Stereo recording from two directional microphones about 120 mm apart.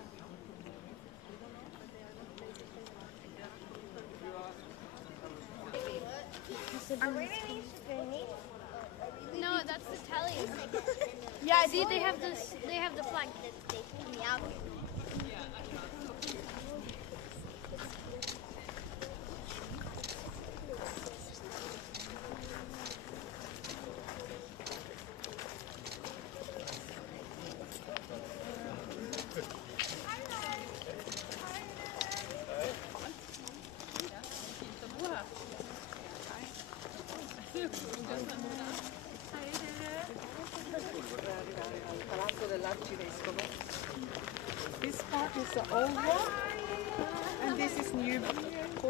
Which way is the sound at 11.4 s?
25° left (ahead or behind).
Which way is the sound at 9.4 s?
30° left (ahead or behind).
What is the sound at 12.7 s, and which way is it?
Speech, centre (ahead or behind).